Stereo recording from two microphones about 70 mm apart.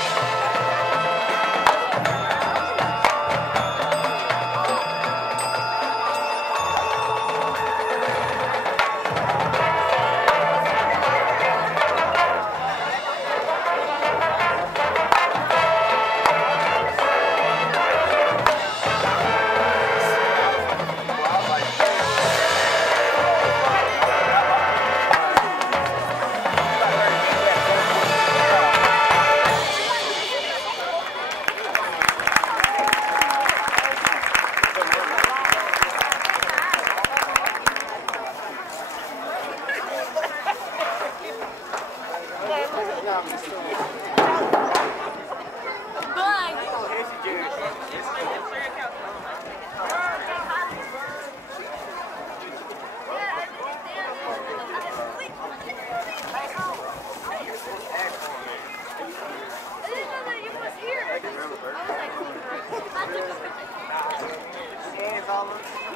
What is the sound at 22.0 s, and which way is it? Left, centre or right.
Music, centre.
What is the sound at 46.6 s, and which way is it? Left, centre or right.
Chatter, left.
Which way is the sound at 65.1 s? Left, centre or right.
Left.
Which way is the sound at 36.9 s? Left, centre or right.
Right.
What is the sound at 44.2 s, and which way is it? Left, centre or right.
Chop, centre.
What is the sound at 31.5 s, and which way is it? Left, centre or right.
Applause, right.